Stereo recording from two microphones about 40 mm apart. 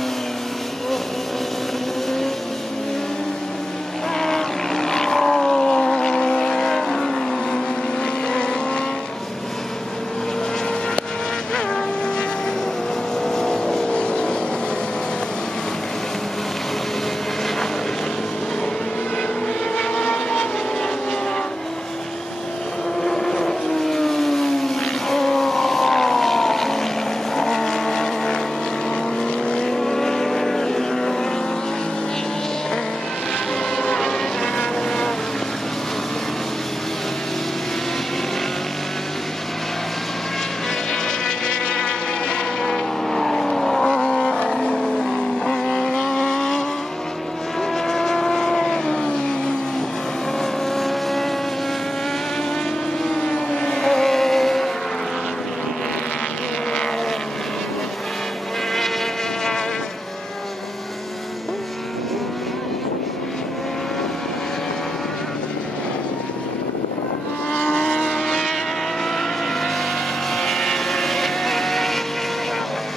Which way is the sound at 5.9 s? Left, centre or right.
Centre.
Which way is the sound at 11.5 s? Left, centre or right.
Left.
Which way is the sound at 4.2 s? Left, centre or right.
Centre.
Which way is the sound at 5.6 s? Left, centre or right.
Left.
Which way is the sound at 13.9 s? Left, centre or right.
Left.